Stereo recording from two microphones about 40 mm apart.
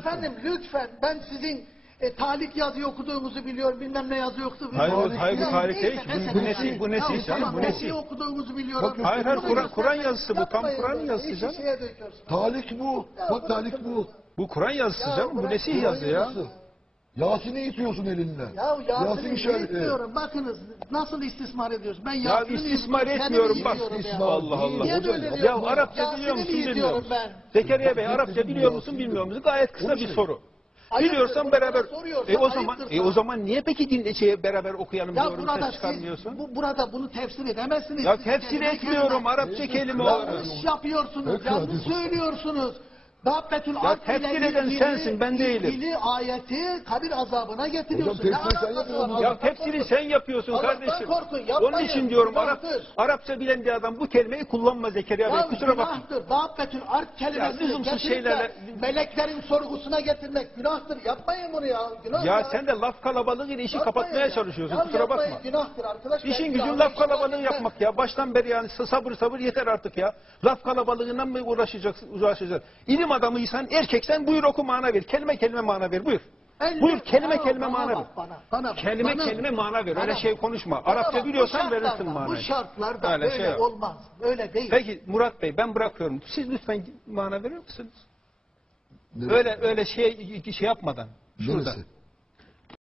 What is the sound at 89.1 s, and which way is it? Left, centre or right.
A man's voice, centre.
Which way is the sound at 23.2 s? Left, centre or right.
Left.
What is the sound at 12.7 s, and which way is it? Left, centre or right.
A man's voice, centre.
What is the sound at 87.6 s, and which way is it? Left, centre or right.
Speech, left.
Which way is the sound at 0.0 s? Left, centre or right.
Centre.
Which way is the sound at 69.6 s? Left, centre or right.
Centre.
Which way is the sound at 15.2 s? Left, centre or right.
Centre.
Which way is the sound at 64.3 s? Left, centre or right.
Centre.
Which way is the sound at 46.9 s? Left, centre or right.
Left.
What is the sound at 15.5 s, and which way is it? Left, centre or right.
A man's voice, left.